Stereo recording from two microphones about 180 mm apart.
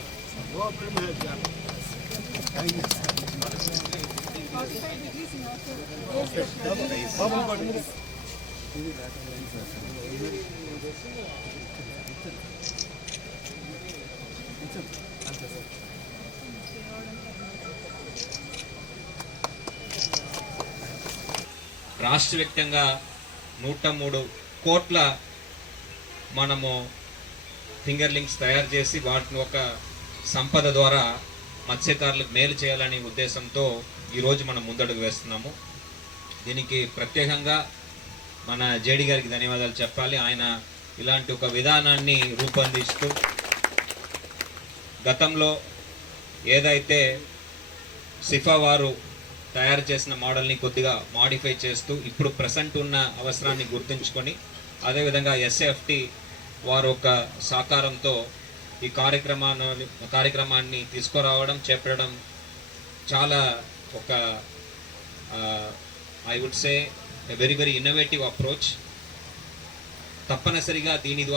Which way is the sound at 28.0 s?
65° right (ahead or behind).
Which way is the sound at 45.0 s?
70° right (ahead or behind).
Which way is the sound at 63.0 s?
65° right (ahead or behind).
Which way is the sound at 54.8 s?
70° right (ahead or behind).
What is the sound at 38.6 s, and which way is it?
Speech, 65° right (ahead or behind).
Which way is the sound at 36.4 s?
65° right (ahead or behind).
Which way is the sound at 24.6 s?
70° right (ahead or behind).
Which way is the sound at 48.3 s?
65° right (ahead or behind).